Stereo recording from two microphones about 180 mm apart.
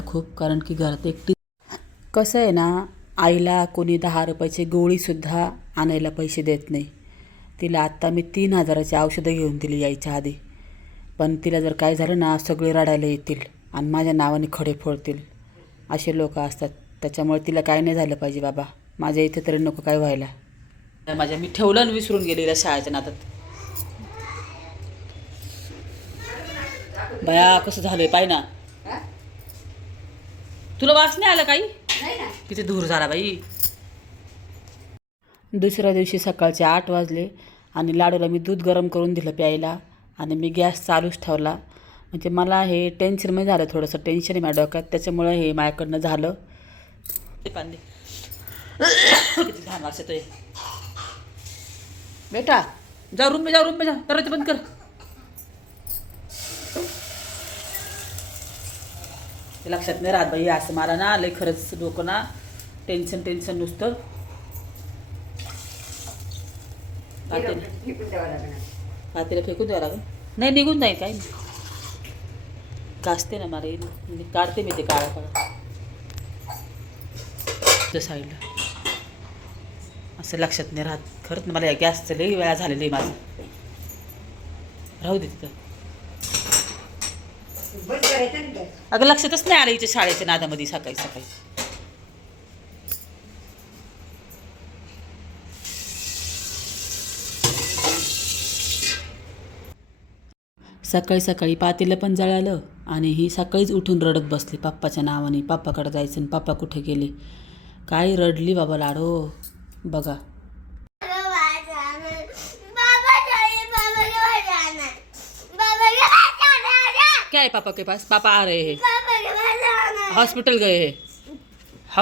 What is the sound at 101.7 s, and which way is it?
A woman's voice, 40° left (ahead or behind).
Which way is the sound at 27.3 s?
45° right (ahead or behind).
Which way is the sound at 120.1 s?
50° right (ahead or behind).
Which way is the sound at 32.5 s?
20° right (ahead or behind).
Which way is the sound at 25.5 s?
55° right (ahead or behind).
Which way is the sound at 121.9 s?
35° right (ahead or behind).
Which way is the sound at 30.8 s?
25° right (ahead or behind).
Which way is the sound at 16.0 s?
15° left (ahead or behind).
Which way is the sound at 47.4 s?
5° left (ahead or behind).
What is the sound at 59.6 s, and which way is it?
Speech, 5° left (ahead or behind).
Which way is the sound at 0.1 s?
25° left (ahead or behind).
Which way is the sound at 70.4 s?
20° right (ahead or behind).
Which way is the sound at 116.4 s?
25° right (ahead or behind).